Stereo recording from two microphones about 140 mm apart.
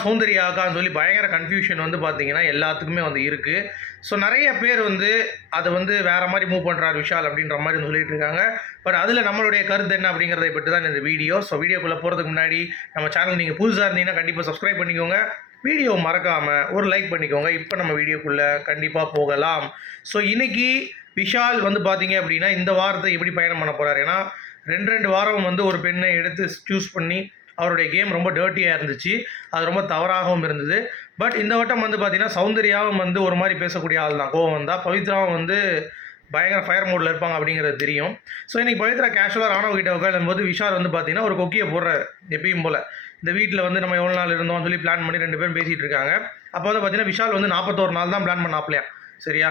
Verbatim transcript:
சௌந்தர்யா அக்கான்னு சொல்லி பயங்கர கன்ஃபியூஷன் வந்து பார்த்தீங்கன்னா எல்லாத்துக்குமே வந்து இருக்குது. ஸோ நிறைய பேர் வந்து அதை வந்து வேறு மாதிரி மூவ் பண்ணுறாரு விஷால் அப்படின்ற மாதிரி சொல்லிட்டு இருக்காங்க. பட் அதில் நம்மளுடைய கருத்து என்ன அப்படிங்கிறத பற்றி தான் இந்த வீடியோ. ஸோ வீடியோக்குள்ளே போகிறதுக்கு முன்னாடி நம்ம சேனல் நீங்கள் புதுசாக இருந்தீங்கன்னா கண்டிப்பாக சப்ஸ்கிரைப் பண்ணிக்கோங்க, வீடியோ மறக்காமல் ஒரு லைக் பண்ணிக்கோங்க. இப்போ நம்ம வீடியோக்குள்ளே கண்டிப்பாக போகலாம். ஸோ இன்றைக்கி விஷால் வந்து பார்த்தீங்க அப்படின்னா இந்த வாரத்தை எப்படி பயணம் பண்ண போகிறார்? ஏன்னா ரெண்டு ரெண்டு வாரம் வந்து ஒரு பெண்ணை எடுத்து சூஸ் பண்ணி அவருடைய கேம் ரொம்ப டர்ட்டியாக இருந்துச்சு, அது ரொம்ப தவறாகவும் இருந்தது. பட் இந்த வட்டம் வந்து பார்த்திங்கன்னா சௌந்தர்யாவும் வந்து ஒரு மாதிரி பேசக்கூடிய ஆள் தான், கோவம் வந்தால். பவித்ராவும் வந்து பயங்கர ஃபயர் மோடில் இருப்பாங்க அப்படிங்கிறது தெரியும். ஸோ இன்றைக்கி பவித்ரா கேஷுவலாக ராணுவ கிட்ட உட்காரும்போது விஷால் வந்து பார்த்திங்கன்னா ஒரு கொக்கியை போடுறாரு எப்பயும் போல். இந்த வீட்டில் வந்து நம்ம எவ்வளோ நாள் இருந்தோம்னு சொல்லி பிளான் பண்ணி ரெண்டு பேரும் பேசிகிட்டு இருக்காங்க. அப்போ வந்து பார்த்திங்கன்னா விஷால் வந்து நாற்பத்தோரு நாள் தான் பிளான் பண்ணாப்லையா, சரியா?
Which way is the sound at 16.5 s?
45° right (ahead or behind).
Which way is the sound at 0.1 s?
45° right (ahead or behind).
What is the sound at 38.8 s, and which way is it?
A man's voice, 45° right (ahead or behind).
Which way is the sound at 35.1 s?
50° right (ahead or behind).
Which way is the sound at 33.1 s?
45° right (ahead or behind).